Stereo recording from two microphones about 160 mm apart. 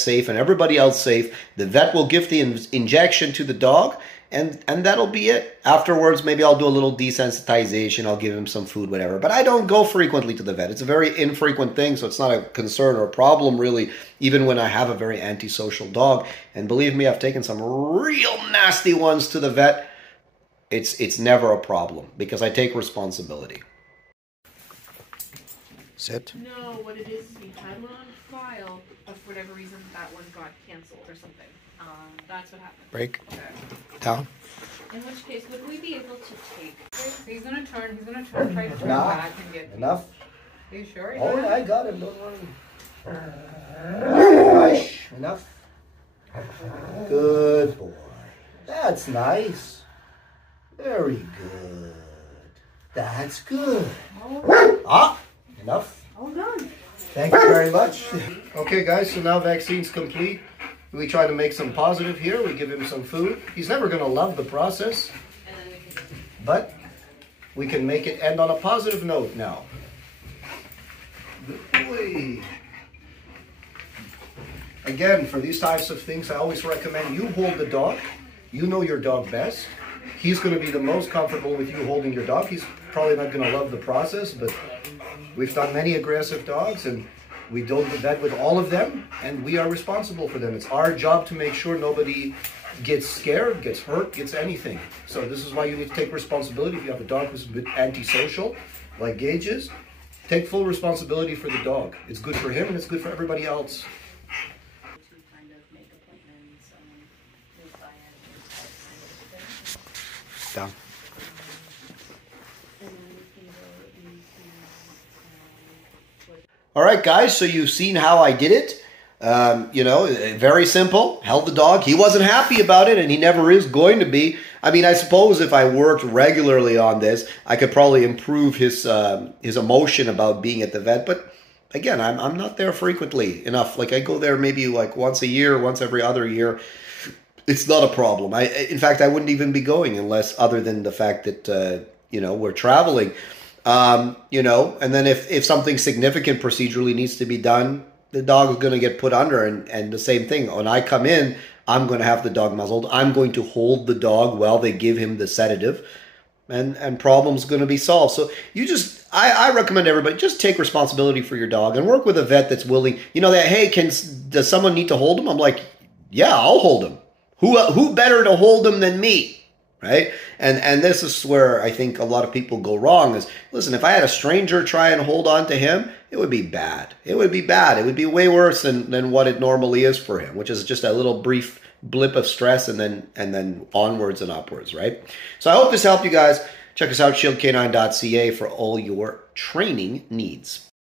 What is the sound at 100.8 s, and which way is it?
Speech, 20° right (ahead or behind).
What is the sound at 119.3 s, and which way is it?
Speech, 15° left (ahead or behind).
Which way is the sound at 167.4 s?
15° left (ahead or behind).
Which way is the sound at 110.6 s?
5° left (ahead or behind).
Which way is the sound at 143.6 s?
20° left (ahead or behind).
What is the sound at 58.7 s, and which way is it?
Speech, 15° right (ahead or behind).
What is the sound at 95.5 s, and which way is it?
Speech, 15° right (ahead or behind).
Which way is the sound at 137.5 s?
10° left (ahead or behind).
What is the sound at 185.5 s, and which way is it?
Speech, 20° left (ahead or behind).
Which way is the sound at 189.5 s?
15° left (ahead or behind).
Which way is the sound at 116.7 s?
10° left (ahead or behind).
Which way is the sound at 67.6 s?
15° right (ahead or behind).